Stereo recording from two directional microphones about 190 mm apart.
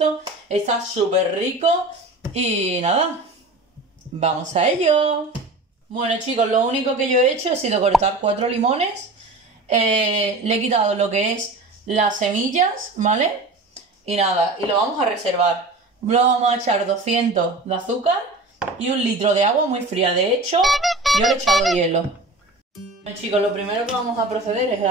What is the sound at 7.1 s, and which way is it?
Speech, 35° right (ahead or behind).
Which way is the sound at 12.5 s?
40° right (ahead or behind).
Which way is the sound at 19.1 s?
40° right (ahead or behind).